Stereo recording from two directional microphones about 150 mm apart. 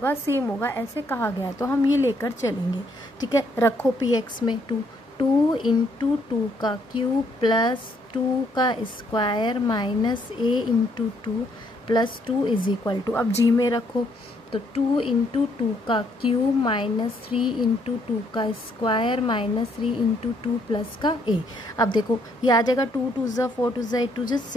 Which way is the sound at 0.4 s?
15° left (ahead or behind).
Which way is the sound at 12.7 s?
25° left (ahead or behind).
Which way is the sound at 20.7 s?
35° left (ahead or behind).